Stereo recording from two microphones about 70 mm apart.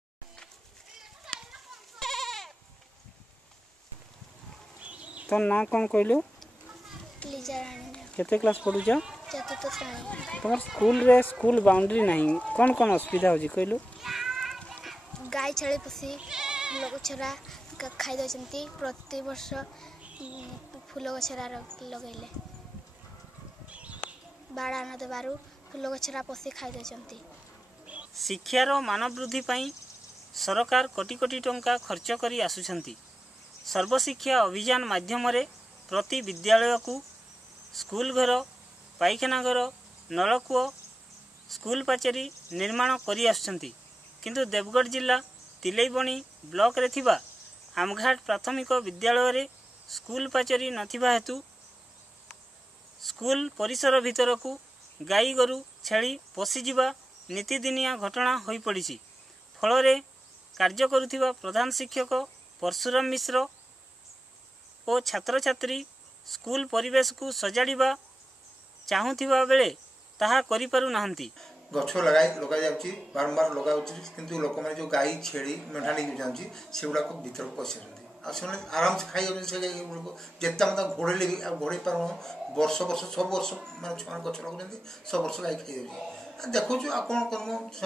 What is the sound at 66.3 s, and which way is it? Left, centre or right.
Speech, centre.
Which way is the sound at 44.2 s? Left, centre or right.
Centre.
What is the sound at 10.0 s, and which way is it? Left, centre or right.
Speech, centre.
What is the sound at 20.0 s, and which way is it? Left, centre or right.
Bird, centre.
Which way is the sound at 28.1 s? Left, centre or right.
Centre.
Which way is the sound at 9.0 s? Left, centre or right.
Centre.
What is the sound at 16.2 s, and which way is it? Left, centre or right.
Bleat, centre.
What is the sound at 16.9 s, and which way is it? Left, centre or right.
A child's voice, centre.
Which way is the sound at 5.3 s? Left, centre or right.
Centre.